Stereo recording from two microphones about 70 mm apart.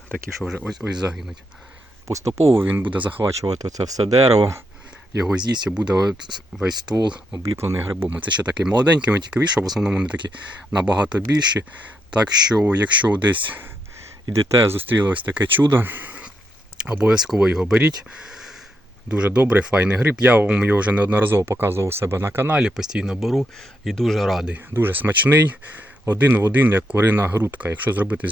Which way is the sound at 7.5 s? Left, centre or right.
Right.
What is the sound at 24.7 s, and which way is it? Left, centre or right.
Speech, right.